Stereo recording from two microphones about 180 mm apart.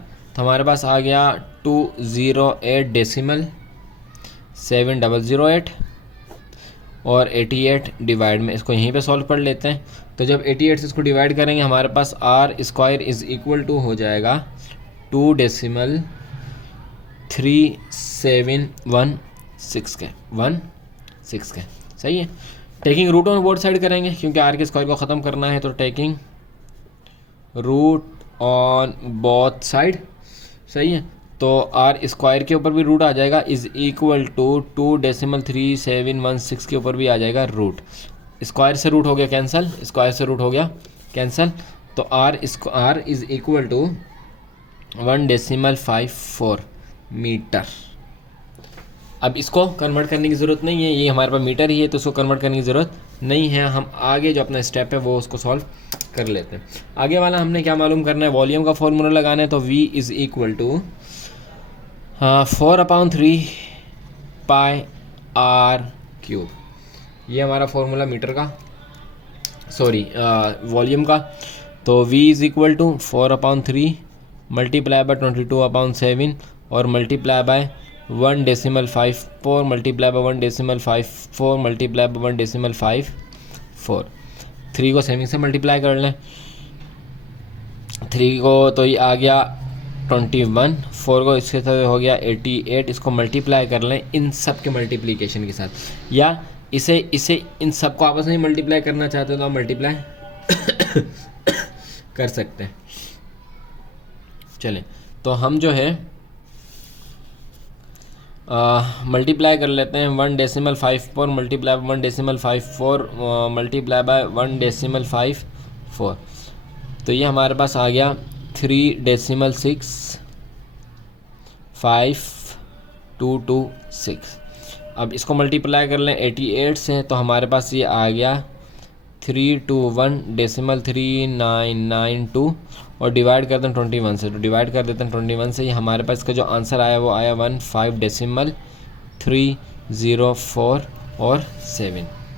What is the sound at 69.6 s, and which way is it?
Speech, 60° left (ahead or behind).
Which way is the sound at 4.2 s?
40° left (ahead or behind).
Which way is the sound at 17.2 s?
40° left (ahead or behind).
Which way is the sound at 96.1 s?
40° left (ahead or behind).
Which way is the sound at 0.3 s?
45° left (ahead or behind).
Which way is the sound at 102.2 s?
50° left (ahead or behind).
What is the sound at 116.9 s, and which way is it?
Speech, 35° left (ahead or behind).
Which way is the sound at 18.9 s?
45° left (ahead or behind).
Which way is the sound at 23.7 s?
40° left (ahead or behind).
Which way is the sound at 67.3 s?
60° left (ahead or behind).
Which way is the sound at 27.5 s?
35° left (ahead or behind).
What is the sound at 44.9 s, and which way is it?
Speech, 45° left (ahead or behind).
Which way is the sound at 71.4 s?
40° left (ahead or behind).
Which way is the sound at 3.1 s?
60° left (ahead or behind).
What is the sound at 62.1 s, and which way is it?
Speech, 40° left (ahead or behind).